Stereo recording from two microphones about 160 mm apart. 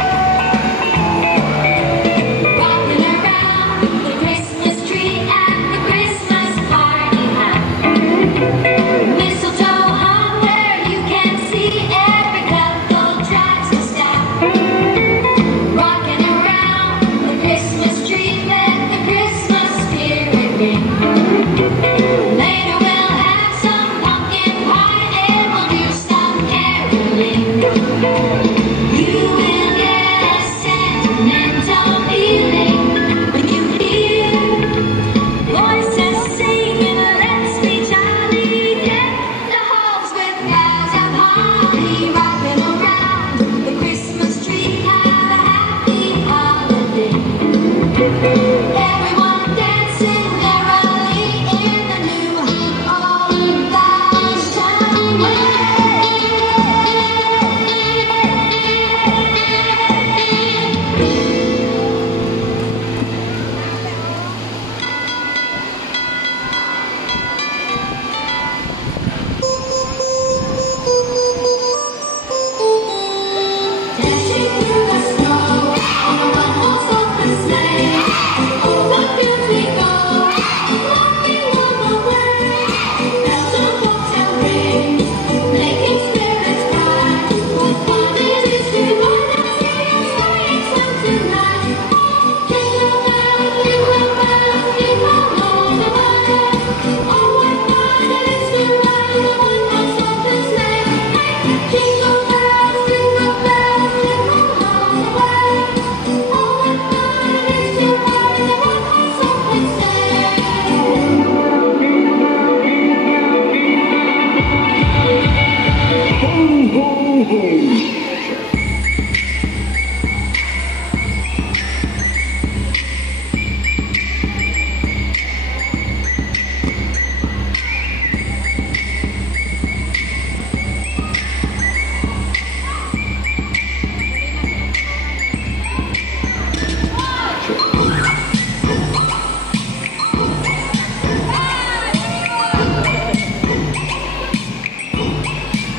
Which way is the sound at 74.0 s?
40° left (ahead or behind).